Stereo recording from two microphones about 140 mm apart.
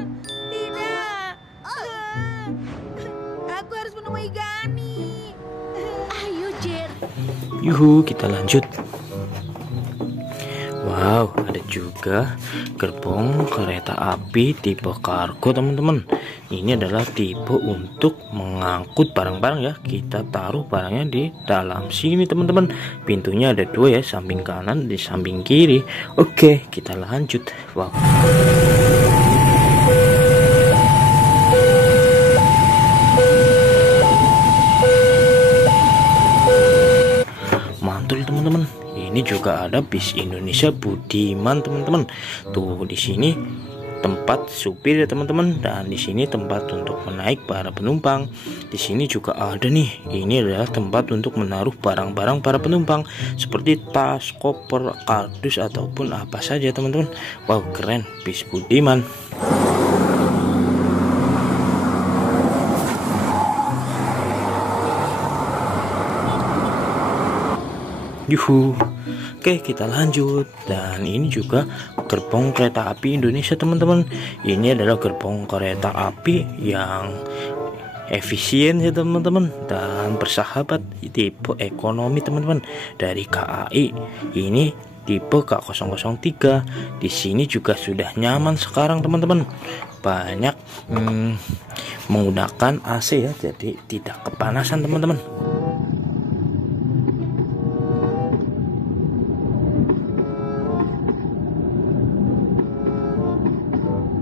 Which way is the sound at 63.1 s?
Centre (ahead or behind).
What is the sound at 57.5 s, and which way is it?
Music, 5° left (ahead or behind).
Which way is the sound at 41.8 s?
Centre (ahead or behind).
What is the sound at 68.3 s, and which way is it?
Speech, 10° right (ahead or behind).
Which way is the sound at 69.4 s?
10° left (ahead or behind).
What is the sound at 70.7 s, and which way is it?
Speech, centre (ahead or behind).